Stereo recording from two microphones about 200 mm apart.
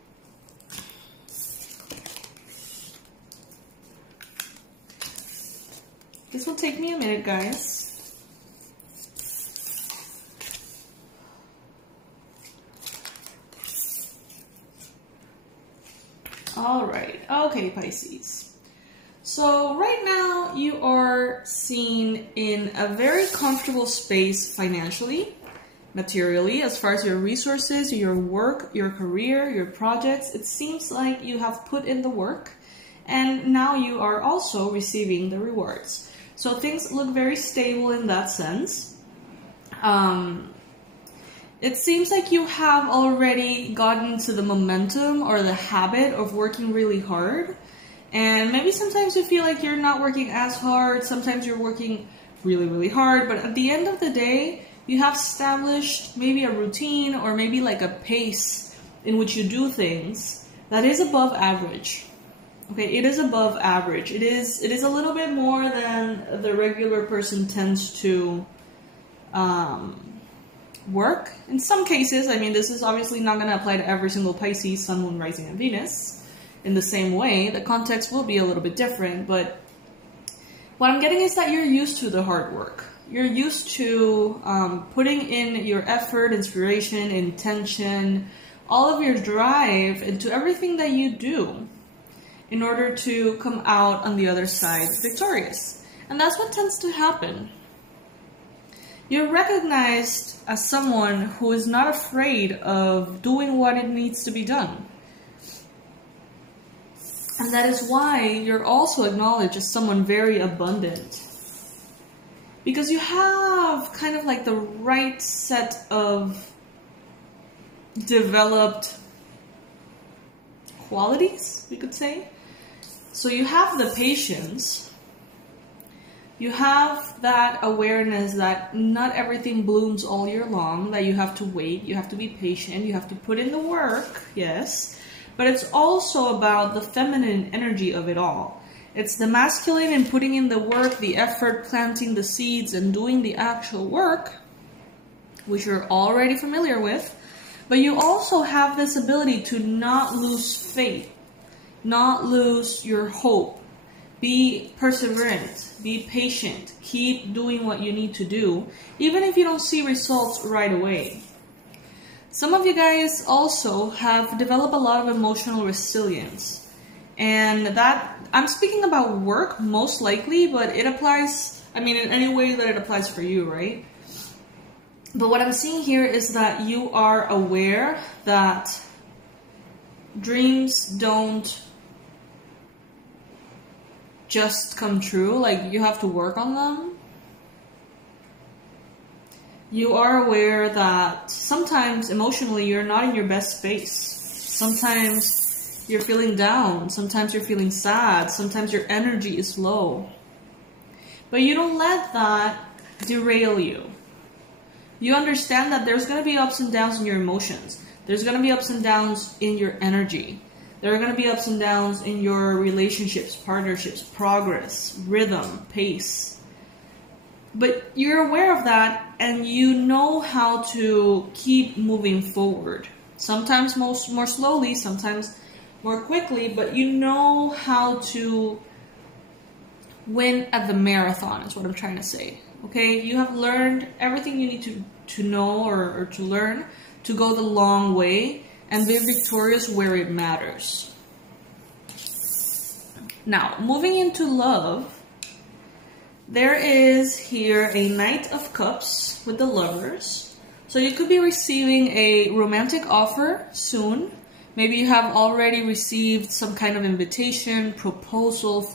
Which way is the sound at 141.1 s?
50° left (ahead or behind).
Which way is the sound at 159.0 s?
45° left (ahead or behind).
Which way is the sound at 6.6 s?
50° left (ahead or behind).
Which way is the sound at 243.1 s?
50° left (ahead or behind).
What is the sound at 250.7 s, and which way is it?
Speech, 55° left (ahead or behind).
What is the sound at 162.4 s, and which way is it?
A woman's voice, 50° left (ahead or behind).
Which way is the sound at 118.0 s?
50° left (ahead or behind).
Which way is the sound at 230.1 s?
50° left (ahead or behind).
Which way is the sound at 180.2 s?
45° left (ahead or behind).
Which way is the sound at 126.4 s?
45° left (ahead or behind).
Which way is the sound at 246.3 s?
50° left (ahead or behind).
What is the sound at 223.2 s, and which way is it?
A woman's voice, 45° left (ahead or behind).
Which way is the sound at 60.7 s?
45° left (ahead or behind).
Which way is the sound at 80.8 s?
45° left (ahead or behind).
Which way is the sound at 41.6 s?
45° left (ahead or behind).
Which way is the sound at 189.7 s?
45° left (ahead or behind).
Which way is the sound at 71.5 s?
45° left (ahead or behind).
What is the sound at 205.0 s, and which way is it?
Speech, 45° left (ahead or behind).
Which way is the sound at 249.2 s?
55° left (ahead or behind).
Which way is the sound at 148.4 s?
50° left (ahead or behind).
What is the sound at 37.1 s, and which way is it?
A woman's voice, 45° left (ahead or behind).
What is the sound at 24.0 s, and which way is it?
A woman's voice, 55° left (ahead or behind).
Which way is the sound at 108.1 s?
50° left (ahead or behind).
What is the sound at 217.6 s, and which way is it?
A woman's voice, 45° left (ahead or behind).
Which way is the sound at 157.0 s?
45° left (ahead or behind).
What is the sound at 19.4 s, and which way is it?
Speech, 55° left (ahead or behind).